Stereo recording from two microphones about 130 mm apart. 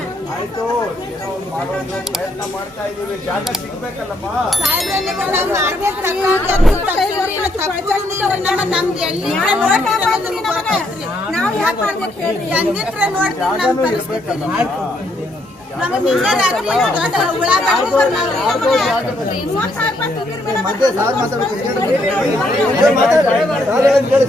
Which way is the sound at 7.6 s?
15° right (ahead or behind).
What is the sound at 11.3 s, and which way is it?
A woman's voice, 5° left (ahead or behind).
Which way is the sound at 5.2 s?
15° right (ahead or behind).